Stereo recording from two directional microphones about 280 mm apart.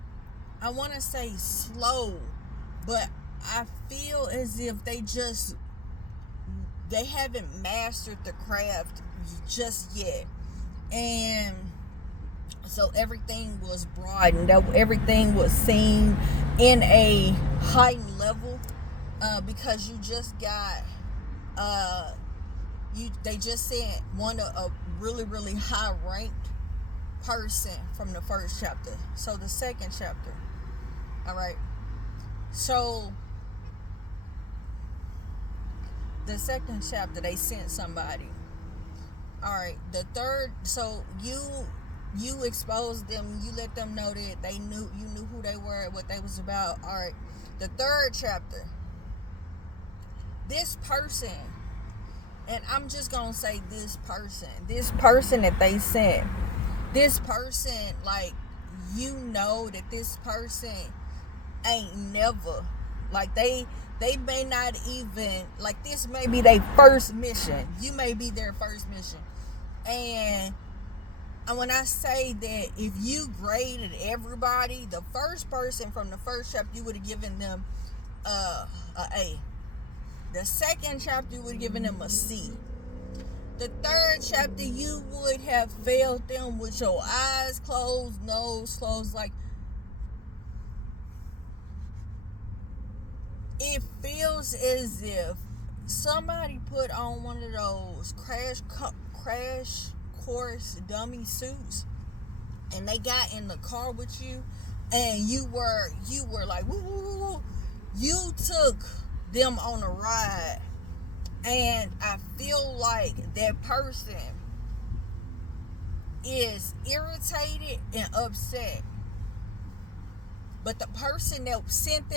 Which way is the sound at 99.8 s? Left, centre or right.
Left.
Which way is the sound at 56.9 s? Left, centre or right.
Left.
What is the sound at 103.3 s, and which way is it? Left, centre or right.
A woman's voice, left.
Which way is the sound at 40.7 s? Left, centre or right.
Left.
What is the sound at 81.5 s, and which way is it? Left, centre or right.
Speech, left.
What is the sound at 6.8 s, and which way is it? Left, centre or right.
A man's voice, left.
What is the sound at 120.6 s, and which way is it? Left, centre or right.
A woman's voice, left.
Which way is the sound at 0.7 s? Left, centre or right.
Left.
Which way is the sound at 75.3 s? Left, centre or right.
Centre.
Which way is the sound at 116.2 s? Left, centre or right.
Left.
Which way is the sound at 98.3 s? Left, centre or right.
Centre.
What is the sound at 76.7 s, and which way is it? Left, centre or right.
Speech, left.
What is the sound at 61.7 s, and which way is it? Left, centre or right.
Speech, left.